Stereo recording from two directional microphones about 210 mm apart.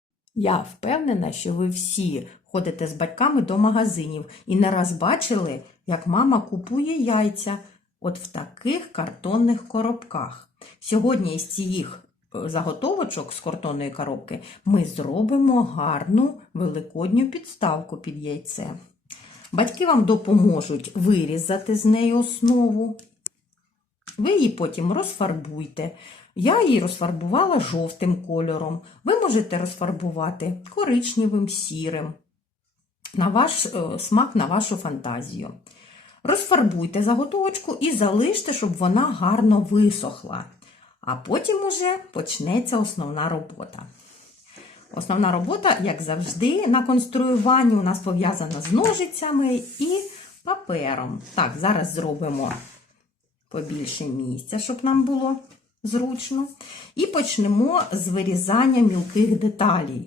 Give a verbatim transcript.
Я впевнена, що ви всі ходите з батьками до магазинів і не раз бачили, як мама купує яйця от в таких картонних коробках. Сьогодні із цих заготовочок з картонної коробки ми зробимо гарну великодню підставку під яйце. Батьки вам допоможуть вирізати з неї основу. Ви її потім розфарбуйте. Я її розфарбувала жовтим кольором. Ви можете розфарбувати коричневим, сірим. На ваш смак, на вашу фантазію. Розфарбуйте заготовочку і залиште, щоб вона гарно висохла. А потім уже почнеться основна робота. Основна робота, як завжди, на конструюванні у нас пов'язана з ножицями і папером. Так, зараз зробимо побільше місця, щоб нам було зручно. І почнемо з вирізання мілких деталей.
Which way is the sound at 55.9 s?
25° left (ahead or behind).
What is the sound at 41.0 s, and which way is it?
Speech, 25° left (ahead or behind).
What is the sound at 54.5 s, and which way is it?
Speech, 25° left (ahead or behind).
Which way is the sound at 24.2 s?
25° left (ahead or behind).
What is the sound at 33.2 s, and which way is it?
Speech, 25° left (ahead or behind).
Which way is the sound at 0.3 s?
30° left (ahead or behind).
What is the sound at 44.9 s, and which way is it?
Speech, 30° left (ahead or behind).